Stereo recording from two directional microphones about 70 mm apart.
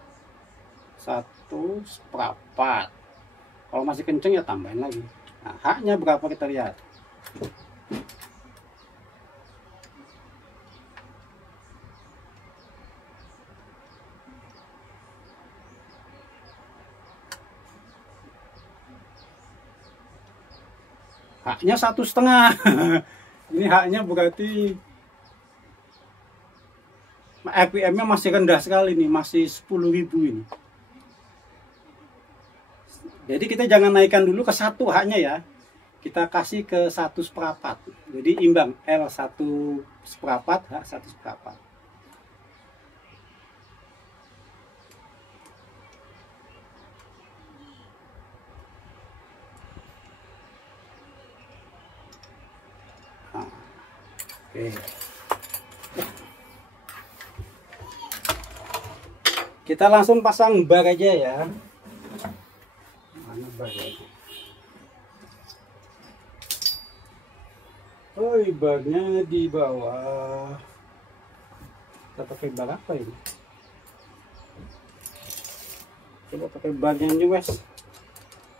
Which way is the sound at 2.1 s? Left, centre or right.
Centre.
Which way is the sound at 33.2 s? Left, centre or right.
Right.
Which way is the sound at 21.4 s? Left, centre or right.
Right.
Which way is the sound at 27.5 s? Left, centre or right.
Right.